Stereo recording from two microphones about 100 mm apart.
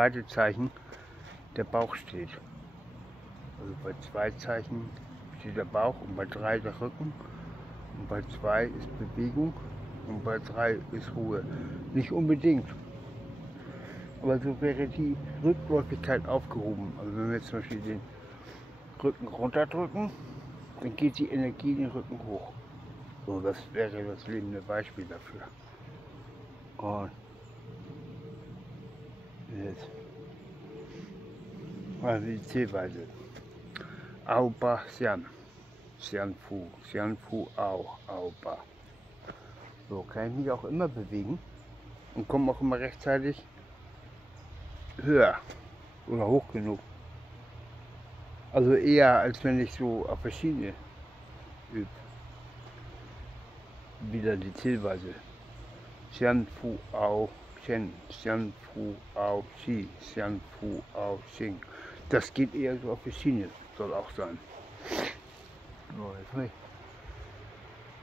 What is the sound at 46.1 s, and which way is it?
Speech, 10° right (ahead or behind).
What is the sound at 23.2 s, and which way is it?
Speech, centre (ahead or behind).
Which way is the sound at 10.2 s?
10° right (ahead or behind).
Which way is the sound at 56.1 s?
5° right (ahead or behind).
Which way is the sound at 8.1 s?
10° right (ahead or behind).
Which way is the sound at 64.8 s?
10° right (ahead or behind).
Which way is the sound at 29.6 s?
5° right (ahead or behind).